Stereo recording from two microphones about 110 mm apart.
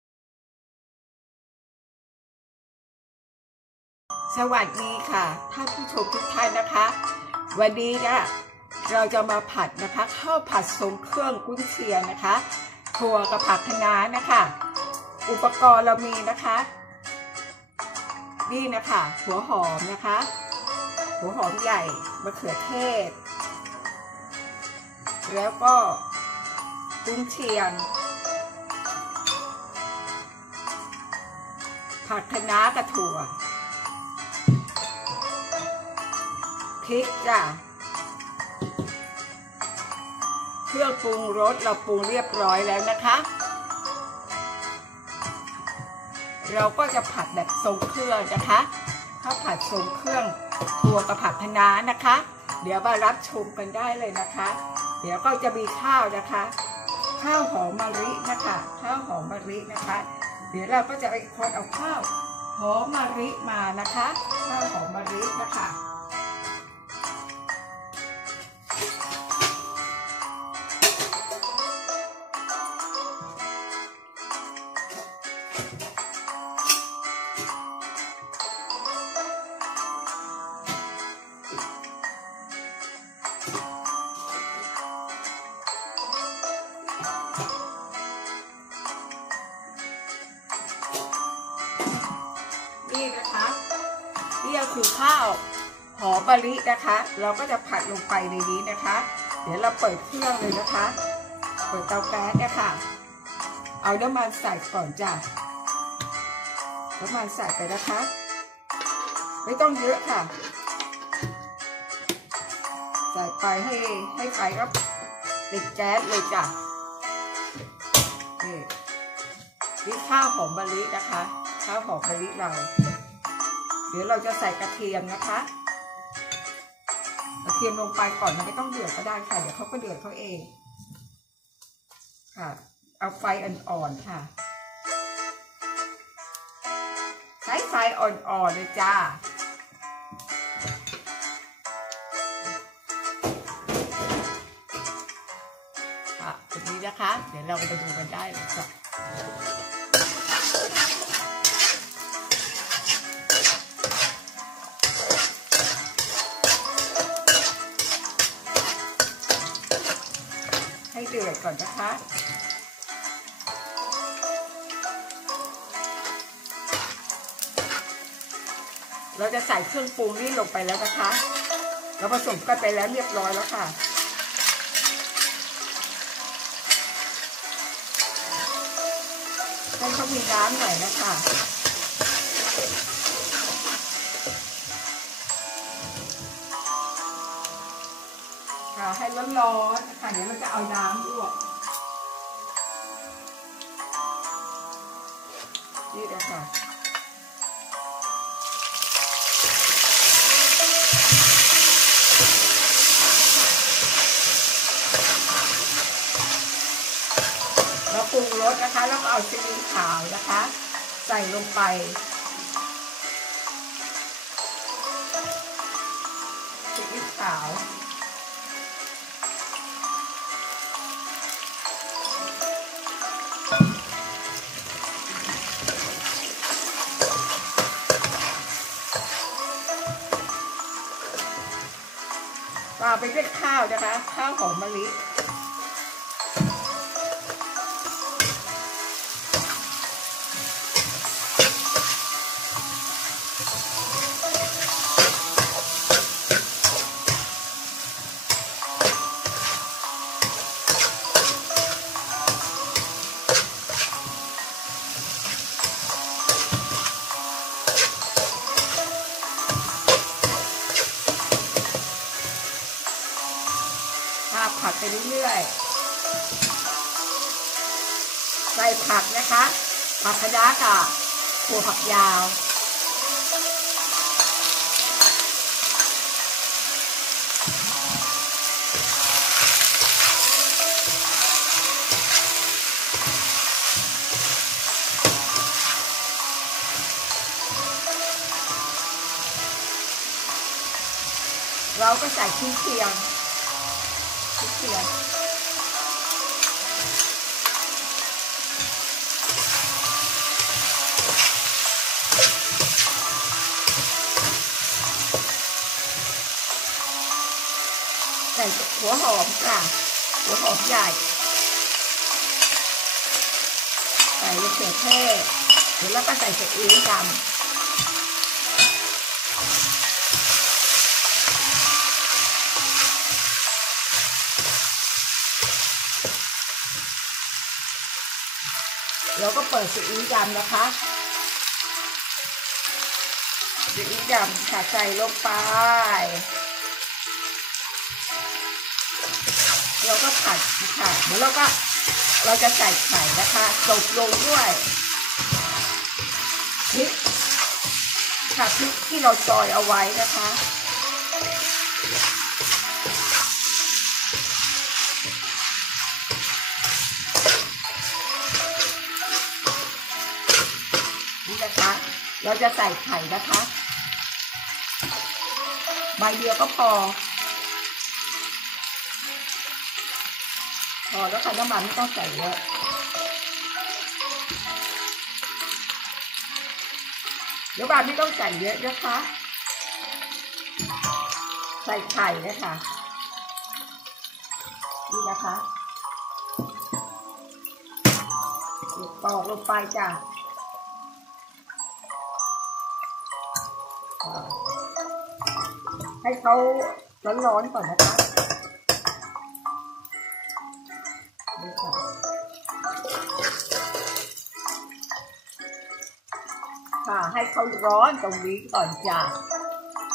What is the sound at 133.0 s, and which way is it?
Speech, 5° right (ahead or behind).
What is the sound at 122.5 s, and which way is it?
Speech, 20° right (ahead or behind).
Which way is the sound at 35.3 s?
60° right (ahead or behind).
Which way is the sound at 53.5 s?
5° left (ahead or behind).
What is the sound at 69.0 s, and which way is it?
Music, 20° right (ahead or behind).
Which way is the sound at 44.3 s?
25° right (ahead or behind).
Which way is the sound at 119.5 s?
25° right (ahead or behind).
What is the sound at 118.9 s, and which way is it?
Music, 45° right (ahead or behind).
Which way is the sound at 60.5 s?
5° left (ahead or behind).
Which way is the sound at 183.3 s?
10° right (ahead or behind).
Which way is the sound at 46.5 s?
5° right (ahead or behind).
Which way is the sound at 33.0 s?
5° left (ahead or behind).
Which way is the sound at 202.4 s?
Centre (ahead or behind).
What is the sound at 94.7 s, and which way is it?
Speech, centre (ahead or behind).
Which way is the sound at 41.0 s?
30° right (ahead or behind).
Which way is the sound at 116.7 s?
30° right (ahead or behind).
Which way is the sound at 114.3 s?
10° right (ahead or behind).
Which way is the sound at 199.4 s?
5° right (ahead or behind).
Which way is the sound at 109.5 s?
20° right (ahead or behind).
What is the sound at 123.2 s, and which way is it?
Music, 25° right (ahead or behind).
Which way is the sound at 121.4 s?
30° right (ahead or behind).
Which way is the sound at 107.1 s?
25° right (ahead or behind).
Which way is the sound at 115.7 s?
15° right (ahead or behind).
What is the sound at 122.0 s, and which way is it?
Chopping, 25° right (ahead or behind).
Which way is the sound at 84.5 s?
25° right (ahead or behind).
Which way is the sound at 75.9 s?
20° right (ahead or behind).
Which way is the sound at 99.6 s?
20° right (ahead or behind).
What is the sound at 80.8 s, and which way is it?
Music, 25° right (ahead or behind).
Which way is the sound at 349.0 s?
10° right (ahead or behind).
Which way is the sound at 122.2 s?
10° right (ahead or behind).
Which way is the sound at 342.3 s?
Centre (ahead or behind).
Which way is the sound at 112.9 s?
30° right (ahead or behind).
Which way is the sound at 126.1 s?
35° right (ahead or behind).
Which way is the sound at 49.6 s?
15° right (ahead or behind).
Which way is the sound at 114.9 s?
25° right (ahead or behind).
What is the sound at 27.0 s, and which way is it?
Speech, 20° right (ahead or behind).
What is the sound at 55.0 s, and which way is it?
Speech, centre (ahead or behind).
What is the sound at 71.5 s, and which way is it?
Music, 20° right (ahead or behind).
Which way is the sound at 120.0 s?
15° right (ahead or behind).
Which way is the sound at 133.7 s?
20° right (ahead or behind).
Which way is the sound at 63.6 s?
20° right (ahead or behind).